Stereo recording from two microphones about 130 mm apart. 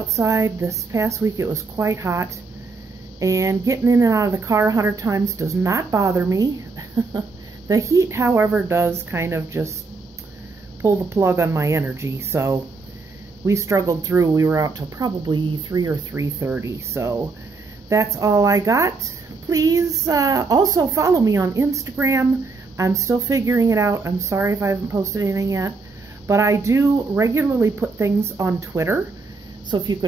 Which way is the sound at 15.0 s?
35° right (ahead or behind).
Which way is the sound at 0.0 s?
25° right (ahead or behind).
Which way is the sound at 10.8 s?
20° right (ahead or behind).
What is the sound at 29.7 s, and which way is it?
Speech, 35° right (ahead or behind).